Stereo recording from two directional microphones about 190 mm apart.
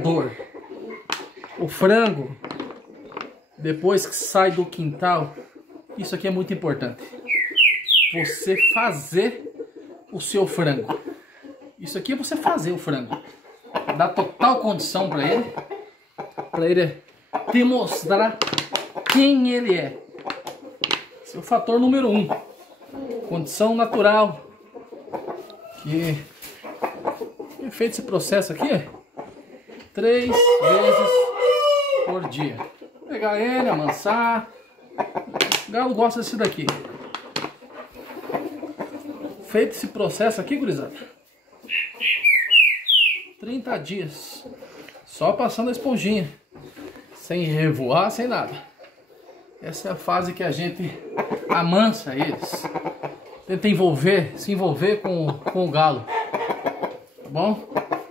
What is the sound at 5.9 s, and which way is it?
Speech, 5° right (ahead or behind).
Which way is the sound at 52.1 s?
15° left (ahead or behind).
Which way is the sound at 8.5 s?
10° right (ahead or behind).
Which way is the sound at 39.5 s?
5° right (ahead or behind).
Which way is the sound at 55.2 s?
5° left (ahead or behind).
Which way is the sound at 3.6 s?
10° right (ahead or behind).